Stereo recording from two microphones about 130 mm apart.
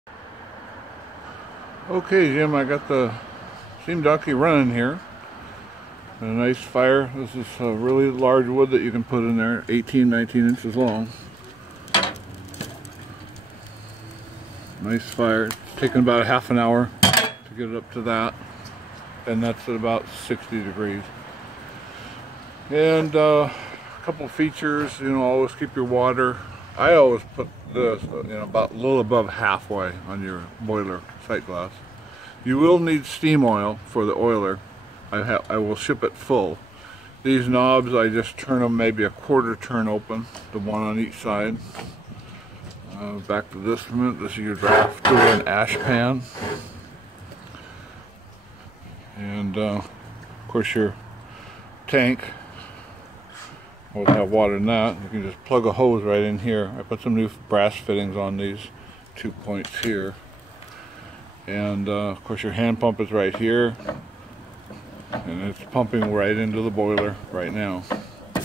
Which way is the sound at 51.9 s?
10° left (ahead or behind).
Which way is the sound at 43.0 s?
10° right (ahead or behind).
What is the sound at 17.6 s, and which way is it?
Speech, 10° right (ahead or behind).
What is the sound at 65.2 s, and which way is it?
Speech, centre (ahead or behind).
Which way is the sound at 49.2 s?
Centre (ahead or behind).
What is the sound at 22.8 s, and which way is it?
Speech, 5° right (ahead or behind).